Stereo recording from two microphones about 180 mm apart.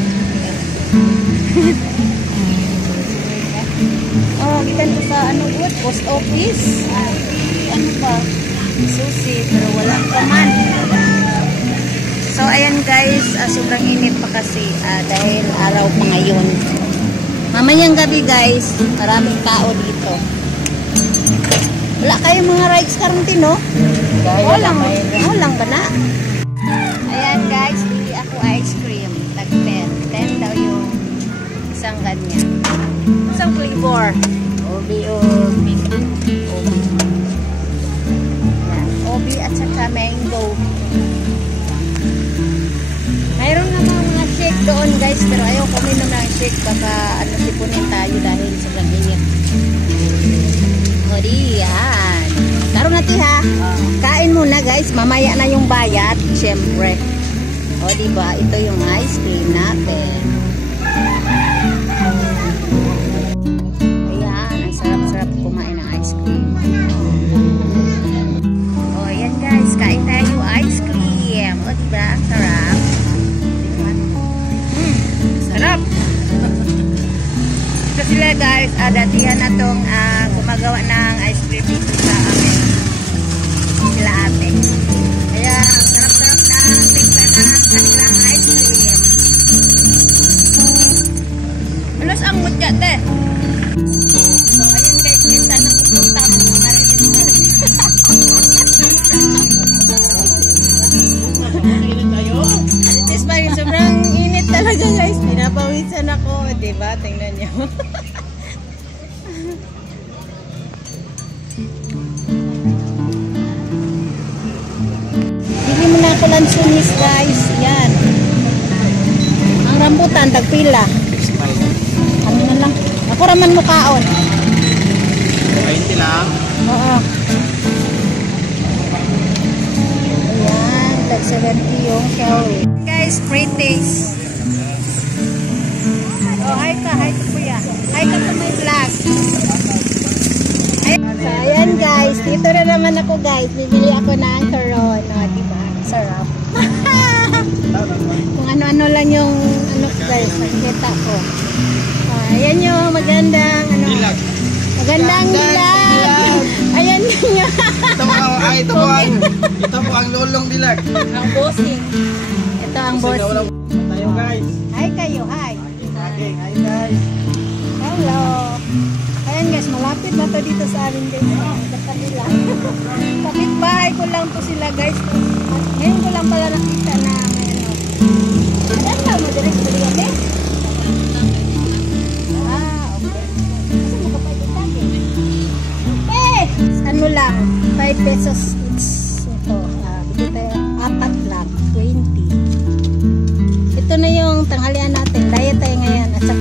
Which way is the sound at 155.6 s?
30° left (ahead or behind).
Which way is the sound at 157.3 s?
25° left (ahead or behind).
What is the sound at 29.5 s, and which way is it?
Music, centre (ahead or behind).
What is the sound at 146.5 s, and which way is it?
Music, 20° left (ahead or behind).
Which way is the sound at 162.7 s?
20° left (ahead or behind).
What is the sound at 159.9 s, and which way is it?
Speech, 30° left (ahead or behind).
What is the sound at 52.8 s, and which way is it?
Speech, 20° left (ahead or behind).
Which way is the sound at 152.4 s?
15° left (ahead or behind).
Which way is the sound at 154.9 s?
25° left (ahead or behind).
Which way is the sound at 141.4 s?
20° left (ahead or behind).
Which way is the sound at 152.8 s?
20° left (ahead or behind).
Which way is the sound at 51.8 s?
20° left (ahead or behind).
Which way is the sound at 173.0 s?
5° left (ahead or behind).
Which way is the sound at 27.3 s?
10° left (ahead or behind).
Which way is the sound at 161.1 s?
10° left (ahead or behind).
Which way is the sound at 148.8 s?
40° left (ahead or behind).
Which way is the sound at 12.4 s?
15° left (ahead or behind).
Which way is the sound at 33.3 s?
20° left (ahead or behind).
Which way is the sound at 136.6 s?
10° right (ahead or behind).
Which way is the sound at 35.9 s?
Centre (ahead or behind).